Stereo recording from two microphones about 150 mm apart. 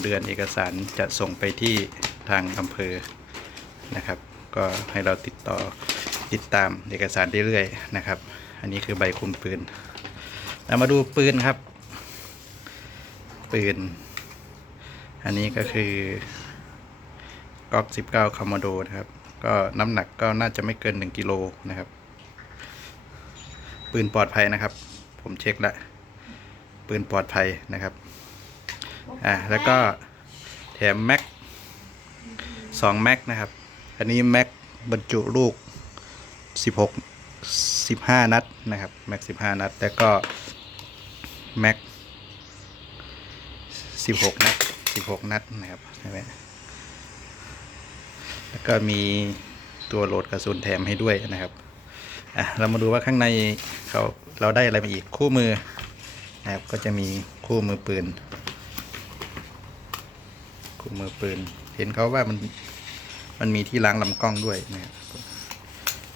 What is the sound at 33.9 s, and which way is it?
Speech, 20° right (ahead or behind).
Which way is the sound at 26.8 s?
5° right (ahead or behind).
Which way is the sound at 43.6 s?
15° right (ahead or behind).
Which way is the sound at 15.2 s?
10° right (ahead or behind).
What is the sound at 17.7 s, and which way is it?
Speech, 10° right (ahead or behind).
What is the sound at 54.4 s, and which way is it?
Speech, 15° right (ahead or behind).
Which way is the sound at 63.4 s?
10° right (ahead or behind).